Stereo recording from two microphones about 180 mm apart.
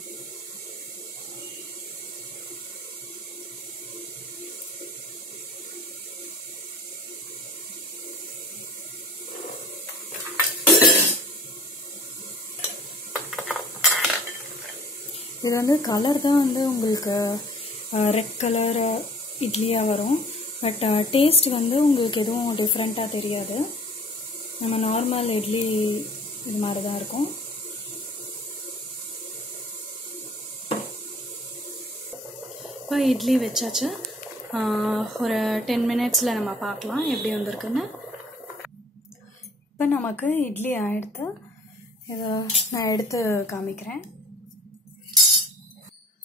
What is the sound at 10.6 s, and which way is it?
Cutlery, centre (ahead or behind).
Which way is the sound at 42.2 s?
25° left (ahead or behind).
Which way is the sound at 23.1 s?
30° left (ahead or behind).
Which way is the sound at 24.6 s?
35° left (ahead or behind).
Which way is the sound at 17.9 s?
40° left (ahead or behind).